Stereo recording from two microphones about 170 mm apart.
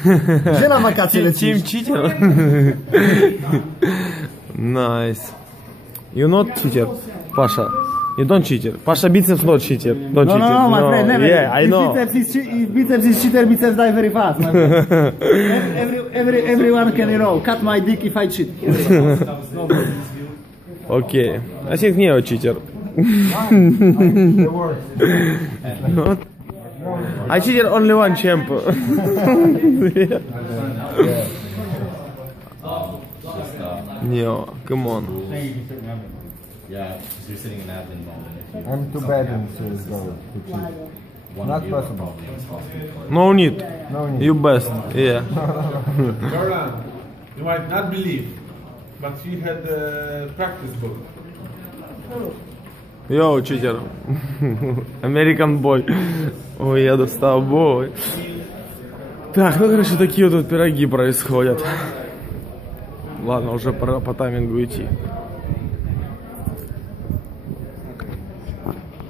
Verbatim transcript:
Где на вакации летишь? Team cheater. Nice. You not cheater, Pasha. You don't cheater. Pasha biceps not cheater. Don't no, cheater. No, no, my no. friend, never. Yeah, I if know. Biceps is, if biceps is cheater, biceps die very fast. My friend. every, every, everyone can, you know, cut my dick if I cheat. Okay. I think Neo cheater. Not. I cheated only one champ. Neo, come on. Yeah, because you're sitting in admin mode. I'm too bad in C S G O to cheat. Not possible. No need. No need. You best. Yeah. Jordan, you might not believe, but you had a practice book. Yo, cheater. American boy. Ой, я достал бой. Так, ну короче, такие вот пироги происходят. Ладно, уже пора по таймингу идти.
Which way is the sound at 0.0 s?
Centre (ahead or behind).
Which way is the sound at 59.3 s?
5° left (ahead or behind).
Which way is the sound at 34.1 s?
Centre (ahead or behind).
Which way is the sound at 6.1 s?
25° left (ahead or behind).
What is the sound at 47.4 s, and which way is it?
A man's voice, 45° right (ahead or behind).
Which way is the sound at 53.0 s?
Centre (ahead or behind).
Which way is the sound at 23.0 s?
10° left (ahead or behind).